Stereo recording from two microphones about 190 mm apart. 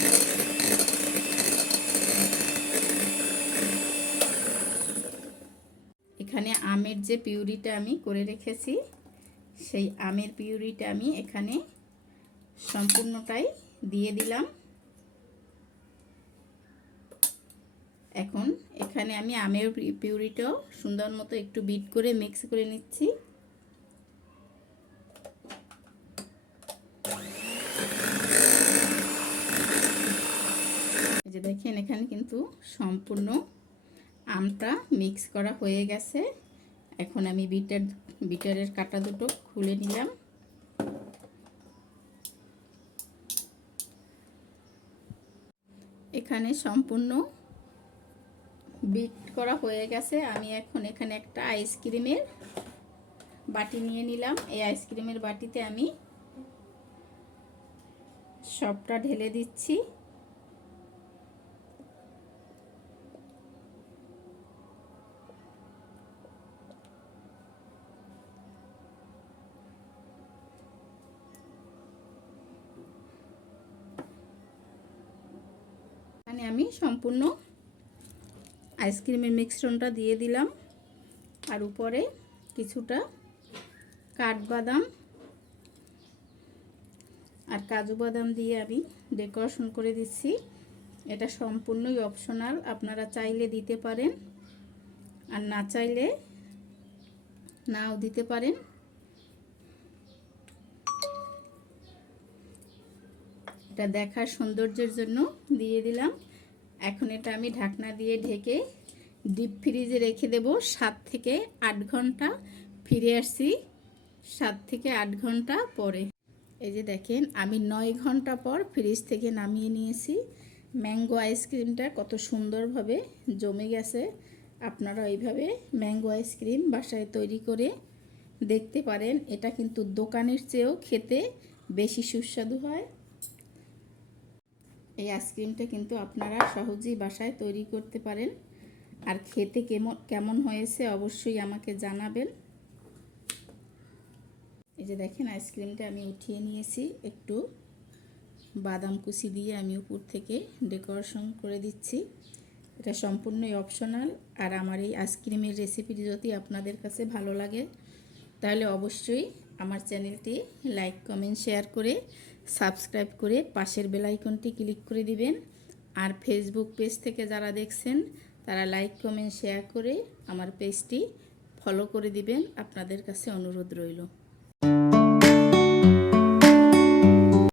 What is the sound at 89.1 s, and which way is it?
A woman's voice, 60° left (ahead or behind).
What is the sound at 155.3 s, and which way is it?
A woman's voice, 60° left (ahead or behind).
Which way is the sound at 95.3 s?
55° left (ahead or behind).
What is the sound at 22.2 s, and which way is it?
Speech, 60° left (ahead or behind).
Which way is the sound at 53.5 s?
50° left (ahead or behind).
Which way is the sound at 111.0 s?
60° left (ahead or behind).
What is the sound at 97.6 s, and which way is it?
Speech, 55° left (ahead or behind).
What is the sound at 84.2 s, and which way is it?
A woman's voice, 55° left (ahead or behind).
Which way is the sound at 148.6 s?
60° left (ahead or behind).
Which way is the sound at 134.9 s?
50° left (ahead or behind).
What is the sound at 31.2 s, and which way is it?
Speech, 60° left (ahead or behind).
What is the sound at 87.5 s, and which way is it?
A woman's voice, 60° left (ahead or behind).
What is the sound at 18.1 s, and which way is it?
Speech, 50° left (ahead or behind).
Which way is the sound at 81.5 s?
50° left (ahead or behind).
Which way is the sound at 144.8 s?
55° left (ahead or behind).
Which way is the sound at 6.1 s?
55° left (ahead or behind).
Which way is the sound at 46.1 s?
65° left (ahead or behind).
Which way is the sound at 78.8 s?
65° left (ahead or behind).